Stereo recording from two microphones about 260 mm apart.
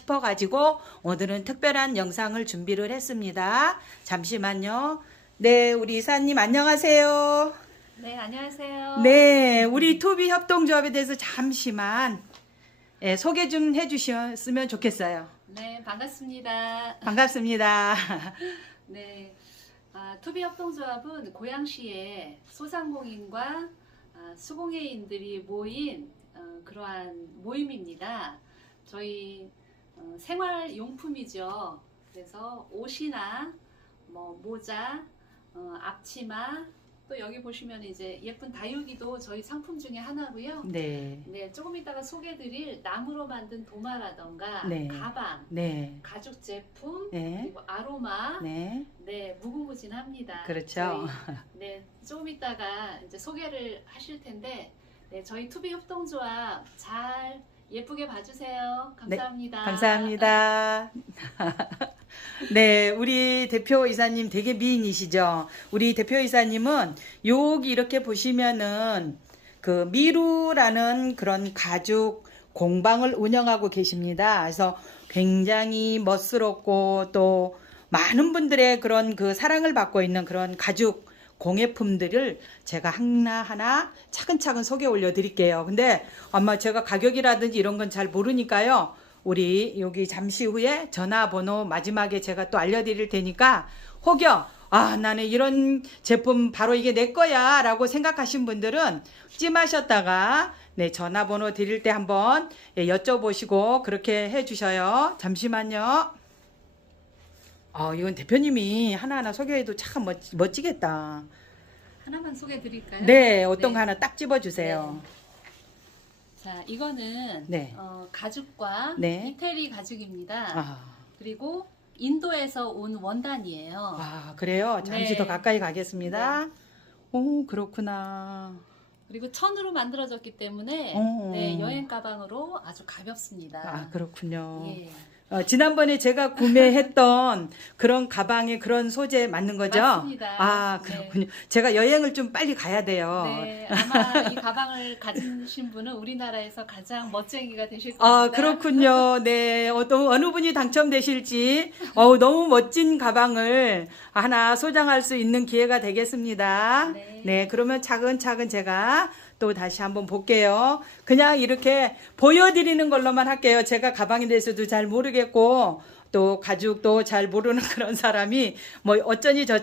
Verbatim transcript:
싶어가지고 오늘은 특별한 영상을 준비를 했습니다. 잠시만요. 네, 우리 이사님 안녕하세요. 네, 안녕하세요. 네, 우리 투비 협동조합에 대해서 잠시만 예, 소개 좀 해주셨으면 좋겠어요. 네, 반갑습니다. 반갑습니다. 네, 아, 투비 협동조합은 고양시의 소상공인과 아, 수공예인들이 모인 어, 그러한 모임입니다. 저희 어, 생활용품이죠. 그래서 옷이나 뭐 모자, 어, 앞치마, 또 여기 보시면 이제 예쁜 다육이도 저희 상품 중에 하나고요. 네. 네, 조금 이따가 소개드릴 나무로 만든 도마라던가 네. 가방, 네. 가죽 제품, 네. 그리고 아로마, 네, 네 무궁무진합니다. 그렇죠. 저희, 네, 조금 이따가 이제 소개를 하실 텐데, 네, 저희 투비 협동조합 잘 예쁘게 봐주세요. 감사합니다. 네, 감사합니다. 네, 우리 대표이사님 되게 미인이시죠? 우리 대표이사님은 여기 이렇게 보시면은 그 미루라는 그런 가죽 공방을 운영하고 계십니다. 그래서 굉장히 멋스럽고 또 많은 분들의 그런 그 사랑을 받고 있는 그런 가죽 공예품들을 제가 하나하나 차근차근 소개 올려드릴게요. 근데 아마 제가 가격이라든지 이런 건 잘 모르니까요. 우리 여기 잠시 후에 전화번호 마지막에 제가 또 알려드릴 테니까 혹여 아 나는 이런 제품 바로 이게 내 거야 라고 생각하신 분들은 찜하셨다가 네 전화번호 드릴 때 한번 예, 여쭤보시고 그렇게 해주셔요. 잠시만요. 어, 이건 대표님이 하나하나 소개해도 참 멋, 멋지겠다. 하나만 소개해 드릴까요? 네, 어떤 네. 거 하나 딱 집어주세요. 네. 자, 이거는 네. 어, 가죽과 네. 이태리 가죽입니다. 아. 그리고 인도에서 온 원단이에요. 아, 그래요? 잠시 네. 더 가까이 가겠습니다. 네. 오, 그렇구나. 그리고 천으로 만들어졌기 때문에 네, 여행 가방으로 아주 가볍습니다. 아, 그렇군요. 예. 어, 지난번에 제가 구매했던 그런 가방에 그런 소재 맞는 거죠? 맞습니다. 아, 그렇군요. 네. 제가 여행을 좀 빨리 가야 돼요. 네, 아마 이 가방을 가지신 분은 우리나라에서 가장 멋쟁이가 되실 겁니다. 아, 그렇군요. 네, 어떤 어느 분이 당첨되실지 어우, 너무 멋진 가방을 하나 소장할 수 있는 기회가 되겠습니다. 네, 네 그러면 차근차근 제가 또 다시 한번 볼게요. 그냥 이렇게 보여드리는 걸로만 할게요. 제가 가방에 대해서도 잘 모르겠고 또 가죽도 잘 모르는 그런 사람이 뭐 어쩌니 저쩌니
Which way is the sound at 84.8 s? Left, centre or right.
Centre.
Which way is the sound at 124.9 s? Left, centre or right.
Left.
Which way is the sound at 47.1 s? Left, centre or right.
Centre.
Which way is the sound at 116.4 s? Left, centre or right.
Left.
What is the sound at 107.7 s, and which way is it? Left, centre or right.
Speech, centre.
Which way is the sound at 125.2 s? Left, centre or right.
Centre.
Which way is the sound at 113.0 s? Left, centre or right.
Centre.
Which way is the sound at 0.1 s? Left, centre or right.
Centre.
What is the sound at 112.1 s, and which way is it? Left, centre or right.
A woman's voice, left.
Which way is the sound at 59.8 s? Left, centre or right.
Centre.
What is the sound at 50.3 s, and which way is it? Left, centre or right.
Speech, centre.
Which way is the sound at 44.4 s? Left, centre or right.
Centre.